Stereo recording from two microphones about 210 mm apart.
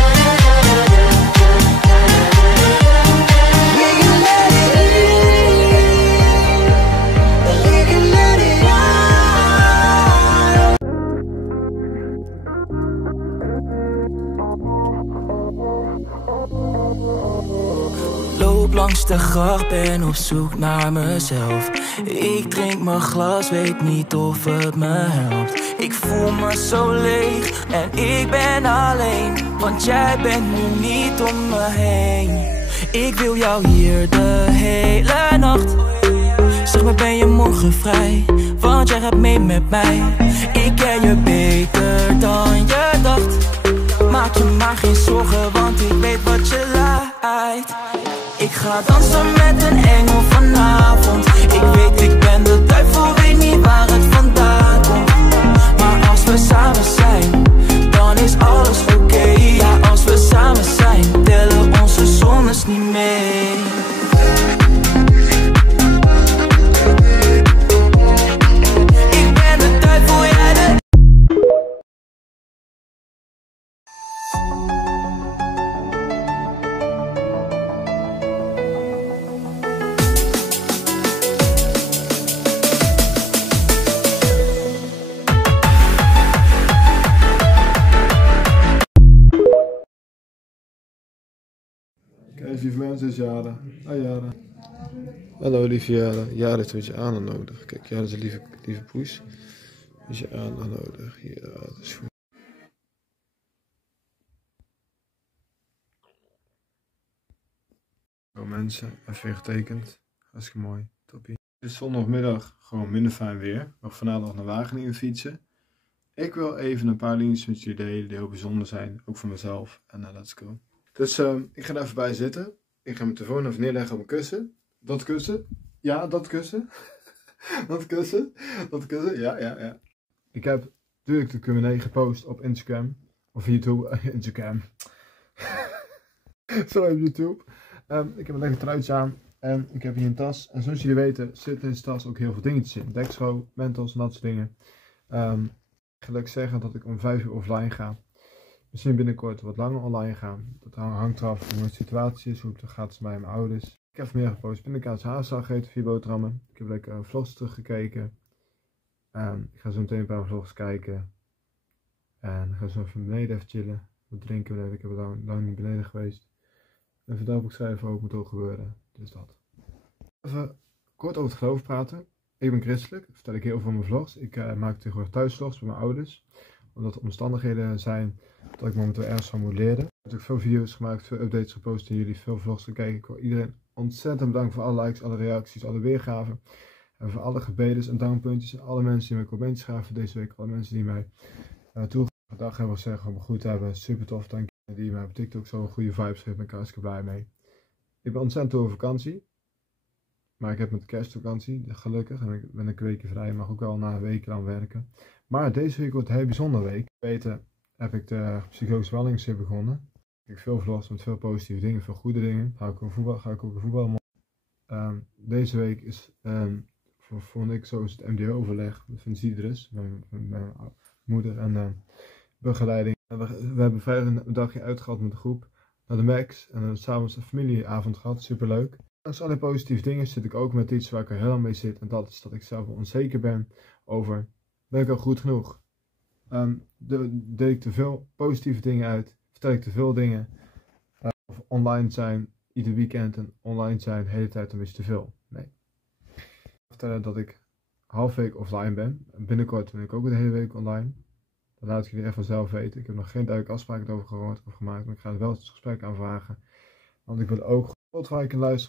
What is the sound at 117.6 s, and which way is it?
Speech, 5° right (ahead or behind).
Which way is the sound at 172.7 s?
65° right (ahead or behind).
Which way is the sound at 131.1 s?
10° right (ahead or behind).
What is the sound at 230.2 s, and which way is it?
Speech, 60° right (ahead or behind).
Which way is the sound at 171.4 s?
50° right (ahead or behind).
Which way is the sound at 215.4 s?
10° right (ahead or behind).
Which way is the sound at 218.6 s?
5° right (ahead or behind).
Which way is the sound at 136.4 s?
15° right (ahead or behind).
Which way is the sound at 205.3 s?
10° right (ahead or behind).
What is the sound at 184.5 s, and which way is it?
Speech, 10° right (ahead or behind).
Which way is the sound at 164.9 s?
55° right (ahead or behind).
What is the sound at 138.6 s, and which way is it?
Speech, 15° right (ahead or behind).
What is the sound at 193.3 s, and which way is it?
Speech, 15° right (ahead or behind).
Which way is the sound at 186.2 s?
15° right (ahead or behind).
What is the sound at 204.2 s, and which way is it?
Speech, 60° right (ahead or behind).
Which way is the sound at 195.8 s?
65° right (ahead or behind).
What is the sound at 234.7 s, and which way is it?
Speech, 65° right (ahead or behind).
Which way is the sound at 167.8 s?
45° right (ahead or behind).